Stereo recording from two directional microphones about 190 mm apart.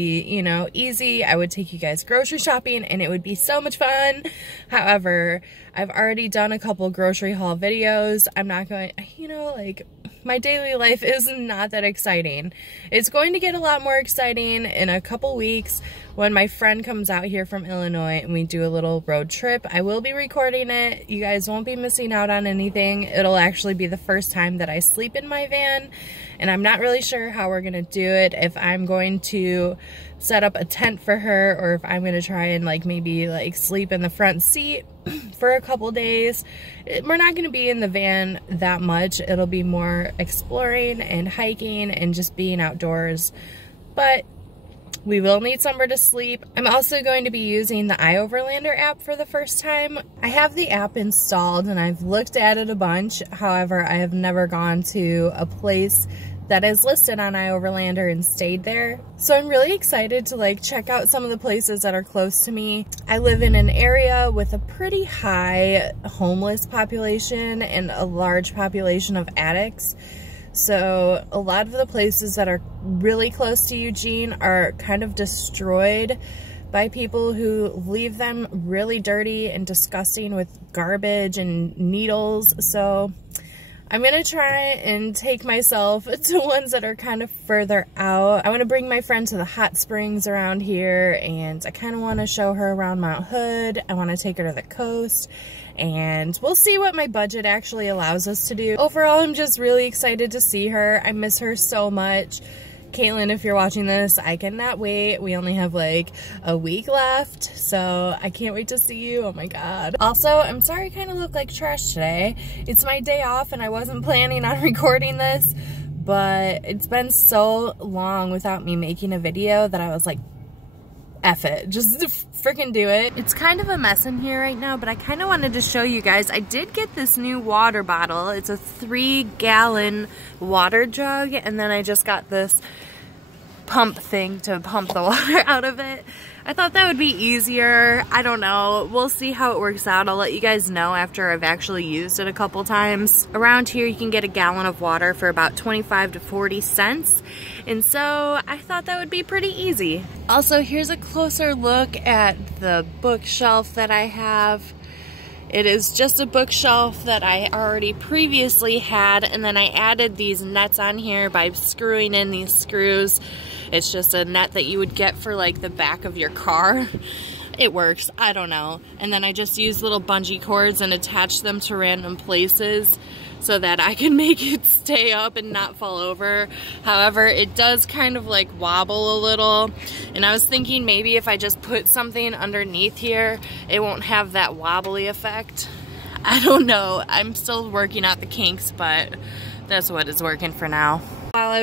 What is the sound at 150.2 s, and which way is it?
Speech, 50° right (ahead or behind).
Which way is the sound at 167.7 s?
35° right (ahead or behind).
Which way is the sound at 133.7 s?
10° right (ahead or behind).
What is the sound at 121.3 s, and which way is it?
A woman's voice, 15° right (ahead or behind).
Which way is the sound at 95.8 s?
15° right (ahead or behind).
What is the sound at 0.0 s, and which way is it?
Speech, 15° right (ahead or behind).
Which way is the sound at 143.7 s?
10° right (ahead or behind).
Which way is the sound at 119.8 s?
15° right (ahead or behind).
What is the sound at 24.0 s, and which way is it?
Speech, 15° right (ahead or behind).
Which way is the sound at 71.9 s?
15° right (ahead or behind).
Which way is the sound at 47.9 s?
15° right (ahead or behind).